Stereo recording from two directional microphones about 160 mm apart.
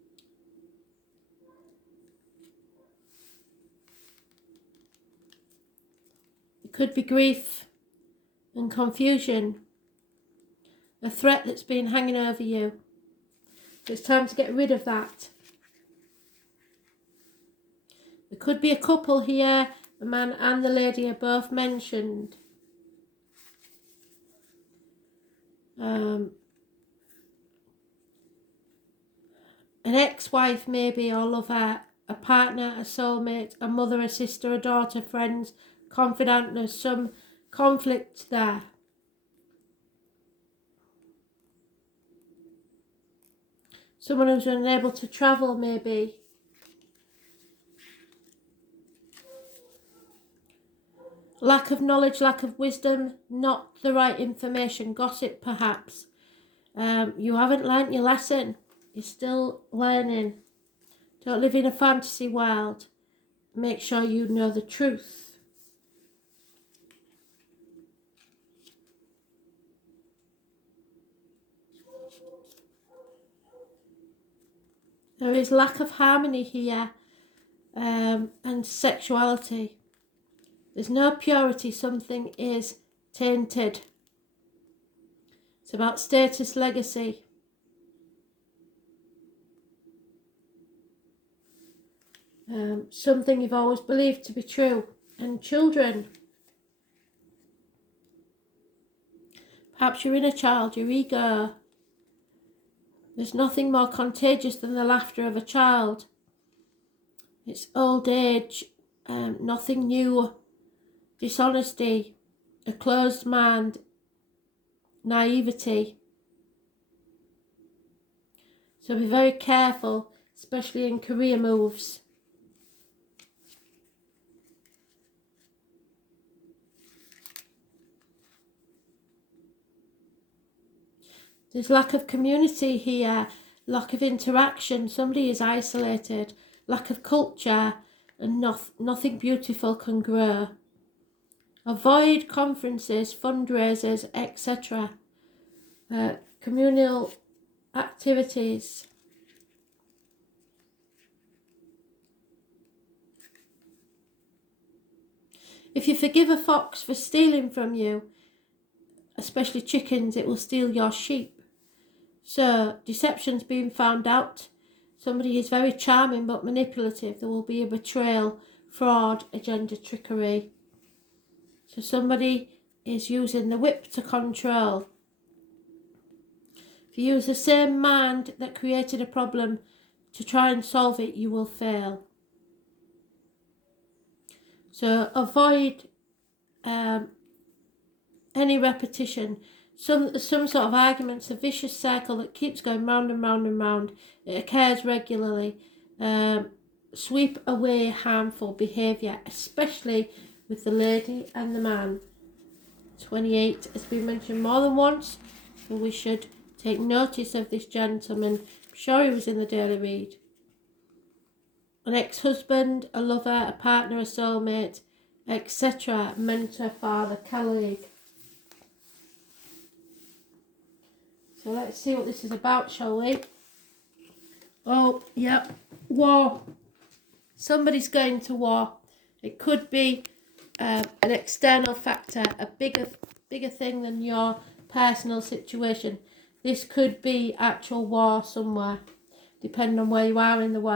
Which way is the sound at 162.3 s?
40° left (ahead or behind).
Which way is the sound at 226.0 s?
45° left (ahead or behind).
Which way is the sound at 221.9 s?
30° left (ahead or behind).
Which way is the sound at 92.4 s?
30° left (ahead or behind).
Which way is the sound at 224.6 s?
55° left (ahead or behind).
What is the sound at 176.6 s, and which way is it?
Speech, 40° left (ahead or behind).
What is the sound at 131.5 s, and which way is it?
Speech, 35° left (ahead or behind).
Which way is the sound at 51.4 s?
40° left (ahead or behind).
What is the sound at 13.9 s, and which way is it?
Speech, 30° left (ahead or behind).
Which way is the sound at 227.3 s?
65° left (ahead or behind).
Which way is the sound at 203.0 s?
40° left (ahead or behind).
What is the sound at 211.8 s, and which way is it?
Speech, 40° left (ahead or behind).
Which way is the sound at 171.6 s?
35° left (ahead or behind).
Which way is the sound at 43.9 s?
35° left (ahead or behind).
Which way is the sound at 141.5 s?
35° left (ahead or behind).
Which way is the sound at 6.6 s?
35° left (ahead or behind).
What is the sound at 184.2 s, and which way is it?
Speech, 35° left (ahead or behind).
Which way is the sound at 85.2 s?
35° left (ahead or behind).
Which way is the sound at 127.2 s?
5° left (ahead or behind).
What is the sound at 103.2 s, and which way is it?
Speech, 35° left (ahead or behind).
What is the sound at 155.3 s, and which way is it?
A woman's voice, 40° left (ahead or behind).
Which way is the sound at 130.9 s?
40° left (ahead or behind).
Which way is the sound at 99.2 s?
40° left (ahead or behind).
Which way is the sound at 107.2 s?
35° left (ahead or behind).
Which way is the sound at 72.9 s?
5° right (ahead or behind).